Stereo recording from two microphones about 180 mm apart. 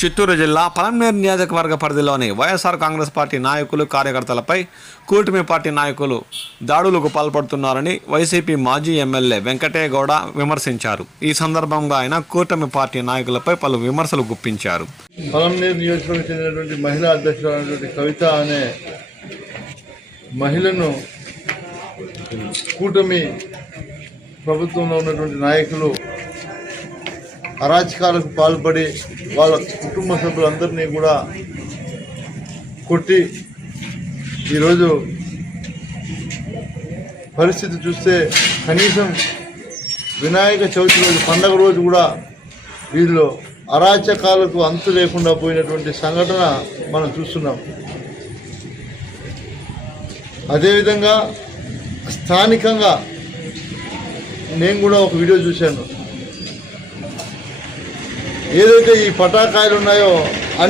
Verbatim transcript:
చిత్తూరు జిల్లా పలమనేరు నియోజకవర్గ పరిధిలోని వైఎస్ఆర్ కాంగ్రెస్ పార్టీ నాయకులు కార్యకర్తలపై కూటమి పార్టీ నాయకులు దాడులకు పాల్పడుతున్నారని వైసీపీ మాజీ ఎమ్మెల్యే వెంకటేగౌడ విమర్శించారు. ఈ సందర్భంగా ఆయన కూటమి పార్టీ నాయకులపై పలు విమర్శలు గుప్పించారు. పలమనేరు నియోజకవర్గం చెందినటువంటి మహిళా అధ్యక్షురాలైనటువంటి కవిత అనే మహిళను కూటమి ప్రభుత్వంలో ఉన్నటువంటి నాయకులు అరాచకాలకు పాల్పడి వాళ్ళ కుటుంబ సభ్యులందరినీ కూడా కొట్టి ఈరోజు పరిస్థితి చూస్తే కనీసం వినాయక చవితి రోజు పండగ రోజు కూడా వీళ్ళు అరాచకాలకు అంతు లేకుండా పోయినటువంటి సంఘటన మనం చూస్తున్నాం. అదేవిధంగా స్థానికంగా నేను కూడా ఒక వీడియో చూశాను. ఏదైతే ఈ పటాకాయలు ఉన్నాయో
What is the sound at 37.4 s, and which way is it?
A man's voice, 5° left (ahead or behind).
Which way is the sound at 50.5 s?
Centre (ahead or behind).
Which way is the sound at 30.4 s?
Centre (ahead or behind).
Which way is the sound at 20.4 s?
25° left (ahead or behind).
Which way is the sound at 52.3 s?
Centre (ahead or behind).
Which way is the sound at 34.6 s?
Centre (ahead or behind).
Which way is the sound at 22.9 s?
20° left (ahead or behind).